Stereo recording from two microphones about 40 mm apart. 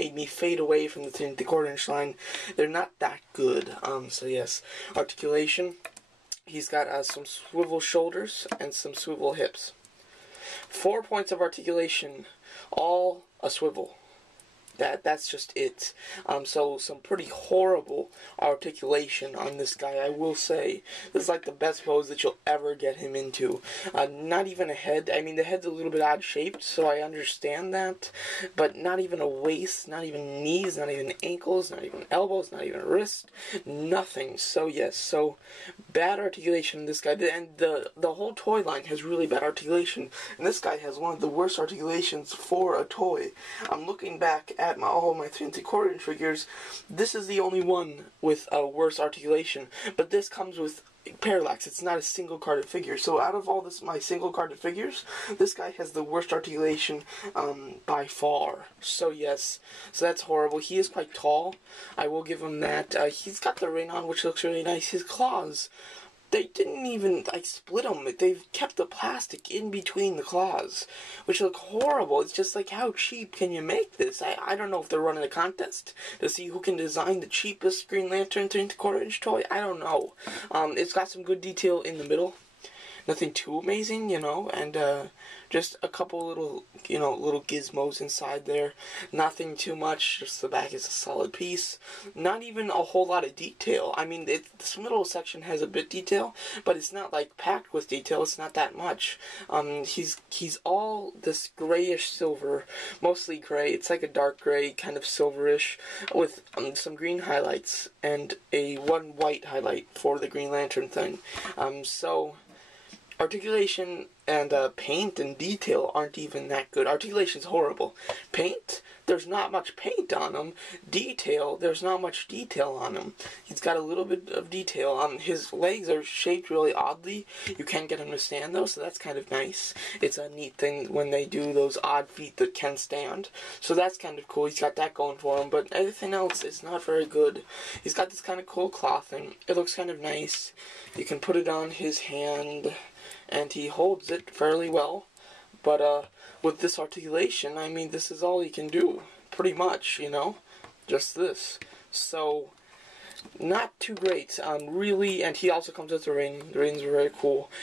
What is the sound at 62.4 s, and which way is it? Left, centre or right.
Speech, left.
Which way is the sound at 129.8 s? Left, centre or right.
Left.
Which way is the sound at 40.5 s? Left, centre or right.
Centre.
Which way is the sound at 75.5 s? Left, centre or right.
Left.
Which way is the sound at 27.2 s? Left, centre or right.
Left.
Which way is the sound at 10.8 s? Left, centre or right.
Left.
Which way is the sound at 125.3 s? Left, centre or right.
Left.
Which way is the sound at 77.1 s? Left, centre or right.
Left.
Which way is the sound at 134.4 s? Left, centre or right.
Left.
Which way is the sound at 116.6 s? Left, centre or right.
Left.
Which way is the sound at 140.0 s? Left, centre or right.
Left.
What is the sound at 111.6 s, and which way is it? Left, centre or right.
Speech, left.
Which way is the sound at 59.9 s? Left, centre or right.
Left.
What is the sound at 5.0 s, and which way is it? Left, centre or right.
Speech, left.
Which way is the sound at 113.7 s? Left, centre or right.
Centre.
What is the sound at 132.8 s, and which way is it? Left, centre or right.
Speech, left.